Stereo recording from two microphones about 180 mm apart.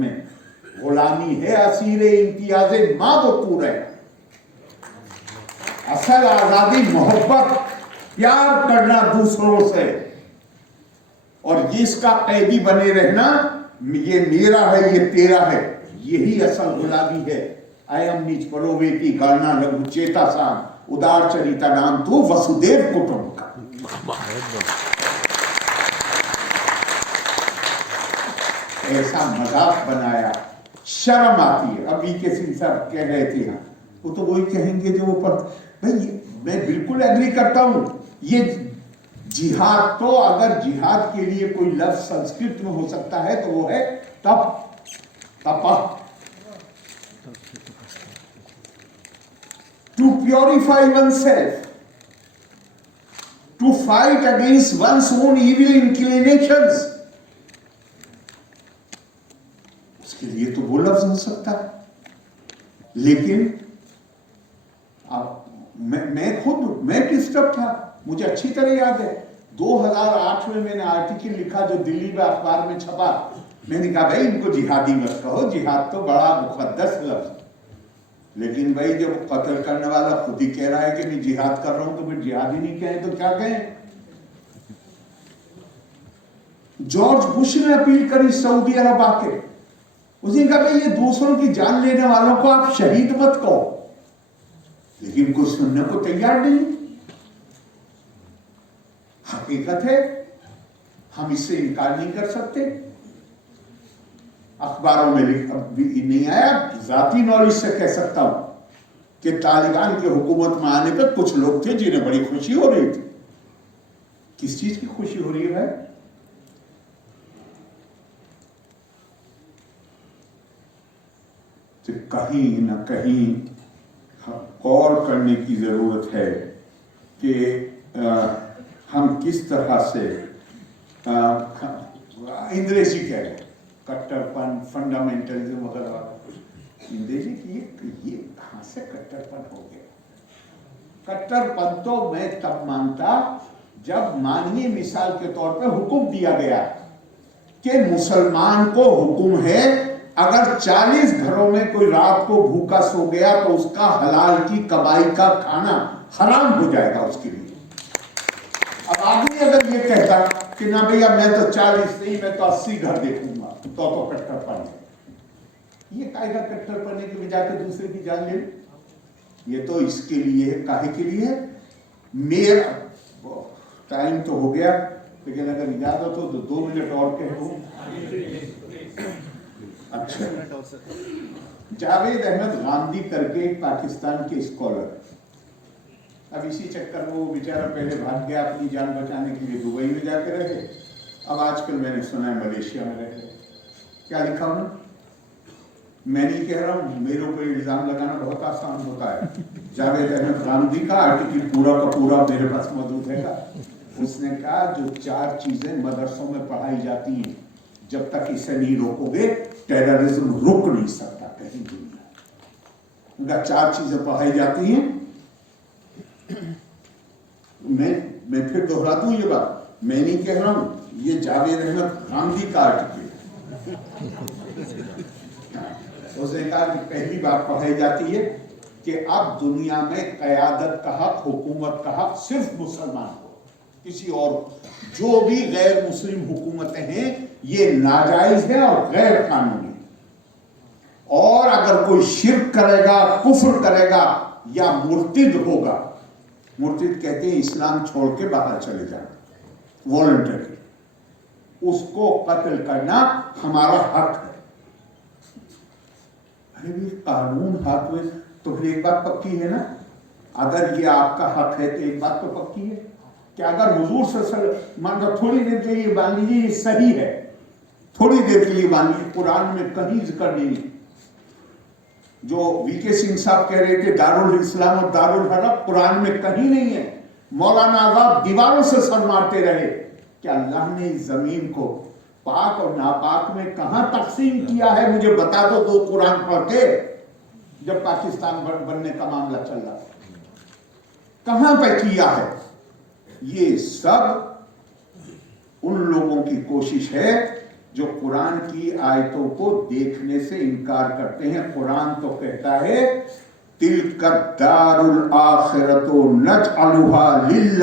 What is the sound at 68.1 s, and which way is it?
A man's voice, 45° left (ahead or behind).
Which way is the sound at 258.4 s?
50° left (ahead or behind).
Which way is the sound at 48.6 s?
65° right (ahead or behind).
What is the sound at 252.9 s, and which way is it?
Speech, 50° left (ahead or behind).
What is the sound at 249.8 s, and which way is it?
Speech, 50° left (ahead or behind).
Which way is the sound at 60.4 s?
45° left (ahead or behind).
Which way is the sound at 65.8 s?
45° left (ahead or behind).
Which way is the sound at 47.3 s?
70° right (ahead or behind).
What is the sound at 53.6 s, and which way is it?
A man's voice, 50° left (ahead or behind).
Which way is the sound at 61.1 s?
45° left (ahead or behind).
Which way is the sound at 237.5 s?
50° left (ahead or behind).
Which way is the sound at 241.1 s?
50° left (ahead or behind).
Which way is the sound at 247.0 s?
50° left (ahead or behind).